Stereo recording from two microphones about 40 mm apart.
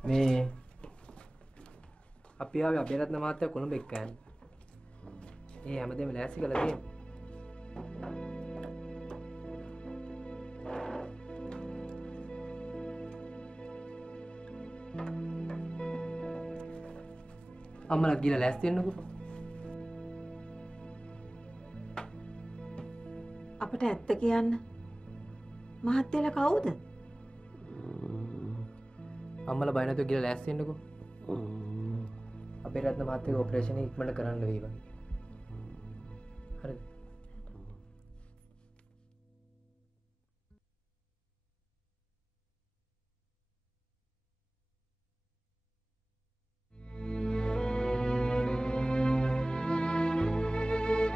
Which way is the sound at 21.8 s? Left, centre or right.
Left.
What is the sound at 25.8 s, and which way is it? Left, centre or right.
Speech, centre.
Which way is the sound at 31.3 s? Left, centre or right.
Left.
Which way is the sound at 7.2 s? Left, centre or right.
Left.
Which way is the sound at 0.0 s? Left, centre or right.
Centre.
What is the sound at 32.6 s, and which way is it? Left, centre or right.
Speech, left.